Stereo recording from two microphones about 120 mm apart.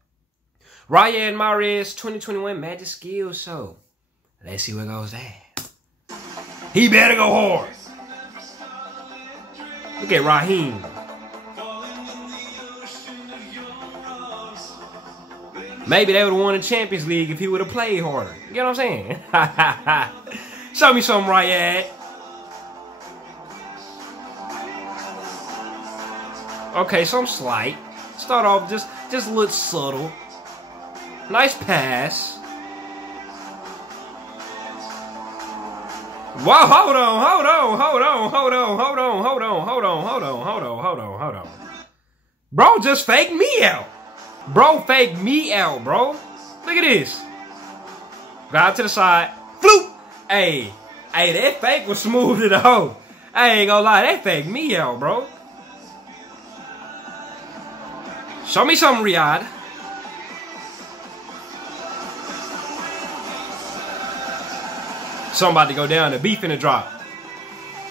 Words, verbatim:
Ryan Mares twenty twenty-one Magic Skills Show. Let's see what goes down. He better go hard. Look at Raheem. Maybe they would have won the Champions League if he would have played harder. You know what I'm saying? Show me something, Ryan. Okay, some slight. Start off just, just a little subtle. Nice pass. Whoa, hold on, hold on, hold on, hold on, hold on, hold on, hold on, hold on, hold on, hold on, hold on. Bro, just fake me out. Bro, fake me out, bro. Look at this. Got to the side. Floop. Hey, hey, that fake was smooth to the hoe. I ain't gonna lie, that fake me out, bro. Show me something, Riyadh. Something about to go down. The beef in the drop.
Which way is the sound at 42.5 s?
15° right (ahead or behind).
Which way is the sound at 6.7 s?
10° right (ahead or behind).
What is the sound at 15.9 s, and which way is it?
A man's voice, 5° right (ahead or behind).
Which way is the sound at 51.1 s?
20° right (ahead or behind).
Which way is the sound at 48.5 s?
10° right (ahead or behind).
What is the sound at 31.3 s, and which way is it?
Speech, 10° right (ahead or behind).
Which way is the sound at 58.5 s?
10° right (ahead or behind).